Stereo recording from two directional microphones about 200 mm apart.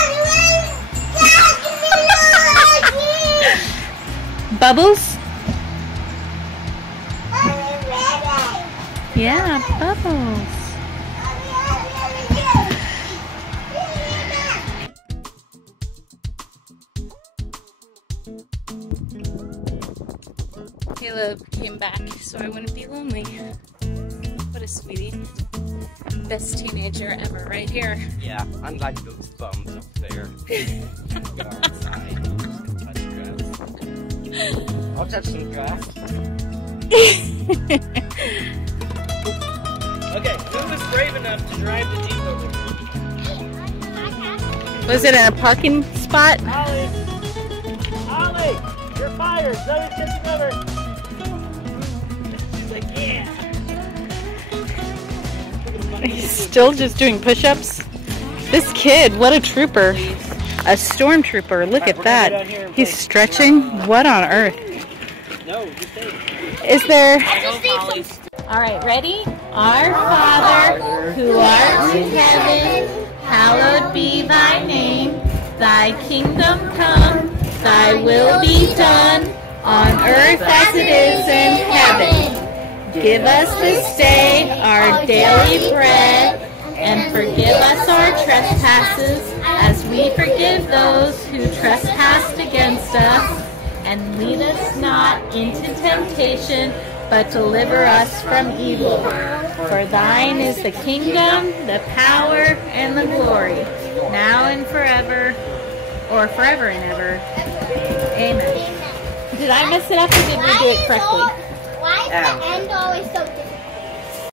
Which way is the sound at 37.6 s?
40° left (ahead or behind).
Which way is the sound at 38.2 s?
55° left (ahead or behind).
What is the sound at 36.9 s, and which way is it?
Speech, 25° left (ahead or behind).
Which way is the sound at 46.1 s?
15° right (ahead or behind).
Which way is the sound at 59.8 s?
Centre (ahead or behind).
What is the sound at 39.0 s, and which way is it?
Music, centre (ahead or behind).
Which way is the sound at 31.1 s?
40° left (ahead or behind).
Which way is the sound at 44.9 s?
15° right (ahead or behind).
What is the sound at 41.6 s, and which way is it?
Speech, centre (ahead or behind).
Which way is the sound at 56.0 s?
15° right (ahead or behind).